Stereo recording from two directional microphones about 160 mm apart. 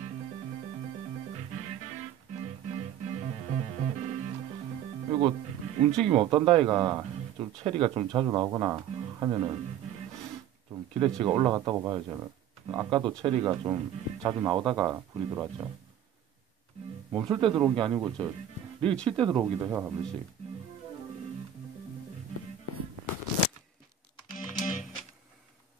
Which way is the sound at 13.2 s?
35° right (ahead or behind).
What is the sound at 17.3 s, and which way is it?
Speech, 35° right (ahead or behind).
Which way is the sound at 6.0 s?
30° right (ahead or behind).